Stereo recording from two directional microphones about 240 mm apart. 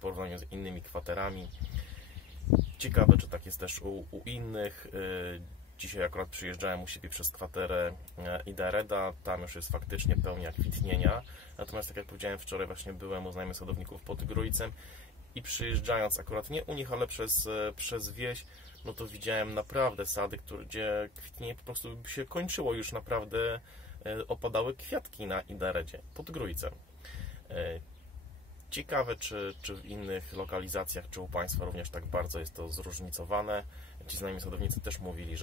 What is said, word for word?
porównaniu z innymi kwaterami. Ciekawe, czy tak jest też u, u innych. Dzisiaj akurat przyjeżdżałem u siebie przez kwaterę Idareda, tam już jest faktycznie pełnia kwitnienia. Natomiast tak jak powiedziałem, wczoraj właśnie byłem u znajomych sadowników pod Grójcem i przyjeżdżając akurat nie u nich, ale przez, przez wieś, no to widziałem naprawdę sady, które, gdzie kwitnienie po prostu się kończyło, już naprawdę opadały kwiatki na Idaredzie pod Grójcem. Ciekawe, czy, czy w innych lokalizacjach, czy u Państwa również tak bardzo jest to zróżnicowane. Ci znajomi sadownicy też mówili, że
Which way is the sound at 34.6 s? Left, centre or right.
Centre.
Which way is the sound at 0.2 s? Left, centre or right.
Centre.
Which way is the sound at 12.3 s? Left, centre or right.
Centre.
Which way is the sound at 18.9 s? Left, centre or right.
Centre.